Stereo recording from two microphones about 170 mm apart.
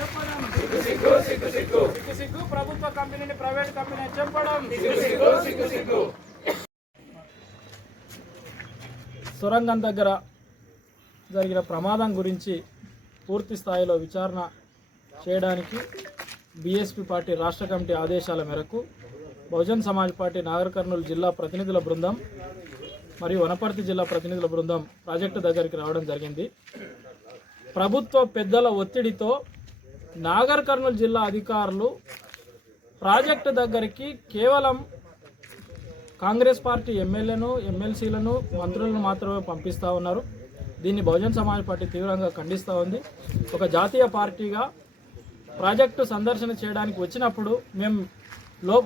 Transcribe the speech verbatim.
సిగ్గు సిగ్గు సిగ్గు సిగ్గు సిగ్గు ప్రభుత్వ కంపెనీని ప్రైవేట్ కంపెనీ చెప్పడం సిగ్గు సిగ్గు సిగ్గు. సొరంగం దగ్గర జరిగిన ప్రమాదం గురించి పూర్తి స్థాయిలో విచారణ చేయడానికి బీఎస్పీ పార్టీ రాష్ట్ర కమిటీ ఆదేశాల మేరకు బహుజన్ సమాజ్ పార్టీ నాగర్ కర్నూలు జిల్లా ప్రతినిధుల బృందం మరియు వనపర్తి జిల్లా ప్రతినిధుల బృందం ప్రాజెక్టు దగ్గరికి రావడం జరిగింది. ప్రభుత్వ పెద్దల ఒత్తిడితో నాగర్ కర్నూలు జిల్లా అధికారులు ప్రాజెక్టు దగ్గరికి కేవలం కాంగ్రెస్ పార్టీ ఎమ్మెల్యేను ఎమ్మెల్సీలను మంత్రులను మాత్రమే పంపిస్తూ ఉన్నారు. దీన్ని బహుజన్ సమాజ్ పార్టీ తీవ్రంగా ఖండిస్తూ ఉంది. ఒక జాతీయ పార్టీగా ప్రాజెక్టు సందర్శన చేయడానికి వచ్చినప్పుడు మేము లో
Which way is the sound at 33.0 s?
25° left (ahead or behind).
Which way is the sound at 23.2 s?
25° left (ahead or behind).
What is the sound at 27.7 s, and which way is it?
Speech, 30° left (ahead or behind).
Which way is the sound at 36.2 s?
25° left (ahead or behind).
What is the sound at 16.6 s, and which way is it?
Speech, 30° left (ahead or behind).